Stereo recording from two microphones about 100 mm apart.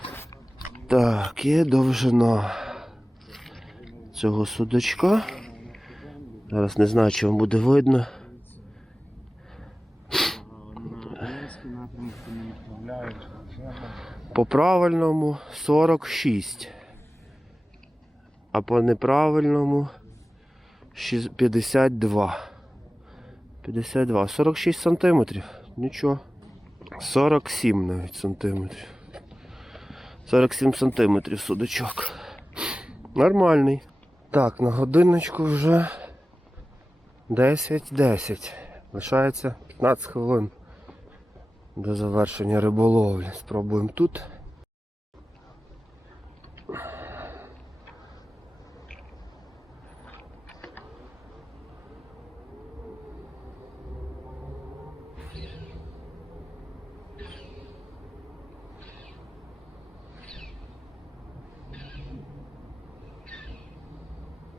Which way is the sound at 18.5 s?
Centre (ahead or behind).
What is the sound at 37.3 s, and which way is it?
Speech, 10° right (ahead or behind).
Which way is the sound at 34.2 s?
15° right (ahead or behind).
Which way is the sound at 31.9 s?
10° right (ahead or behind).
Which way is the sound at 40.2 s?
15° right (ahead or behind).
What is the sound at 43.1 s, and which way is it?
Speech, 15° right (ahead or behind).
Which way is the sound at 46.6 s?
20° right (ahead or behind).